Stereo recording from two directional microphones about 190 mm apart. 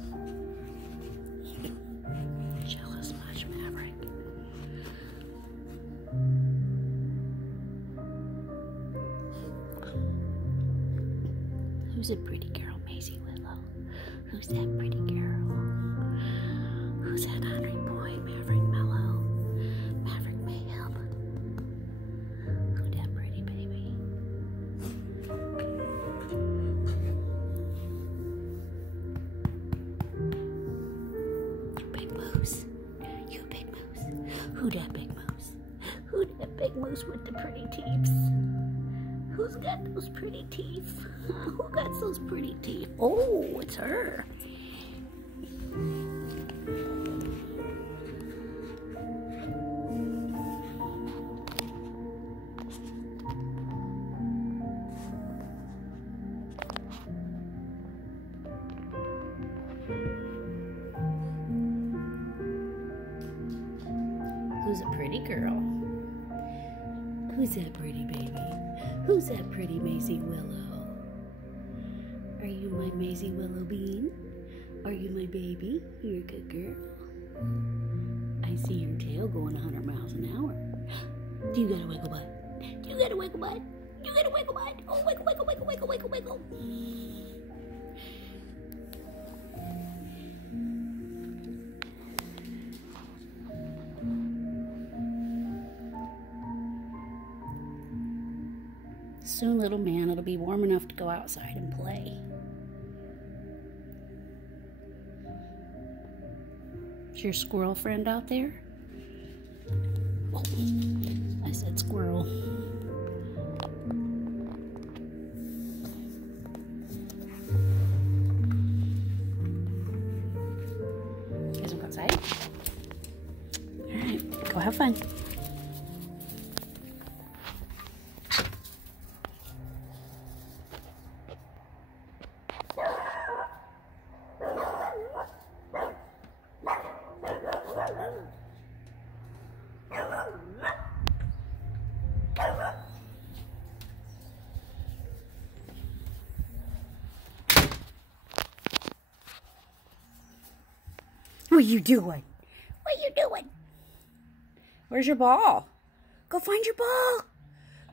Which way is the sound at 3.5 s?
25° right (ahead or behind).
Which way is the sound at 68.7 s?
35° right (ahead or behind).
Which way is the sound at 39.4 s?
25° right (ahead or behind).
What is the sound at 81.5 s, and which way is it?
Speech, 30° right (ahead or behind).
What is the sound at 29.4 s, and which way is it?
Music, 25° right (ahead or behind).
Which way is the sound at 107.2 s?
55° right (ahead or behind).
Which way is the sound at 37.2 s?
25° right (ahead or behind).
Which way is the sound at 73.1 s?
35° right (ahead or behind).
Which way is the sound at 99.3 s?
40° right (ahead or behind).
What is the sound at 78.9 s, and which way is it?
Speech, 30° right (ahead or behind).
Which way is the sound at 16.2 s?
30° right (ahead or behind).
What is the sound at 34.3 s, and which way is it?
Music, 35° right (ahead or behind).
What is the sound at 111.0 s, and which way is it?
Music, 30° right (ahead or behind).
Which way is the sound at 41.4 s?
30° right (ahead or behind).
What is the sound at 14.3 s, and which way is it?
Speech, 30° right (ahead or behind).